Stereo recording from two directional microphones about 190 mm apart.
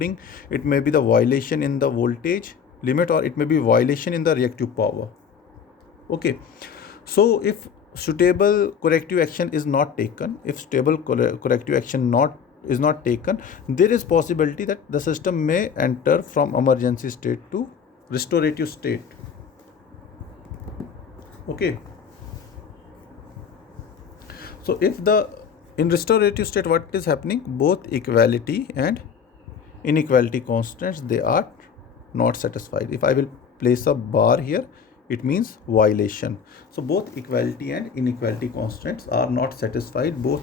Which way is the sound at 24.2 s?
50° left (ahead or behind).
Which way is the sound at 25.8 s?
55° left (ahead or behind).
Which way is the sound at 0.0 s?
50° left (ahead or behind).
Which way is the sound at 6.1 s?
55° left (ahead or behind).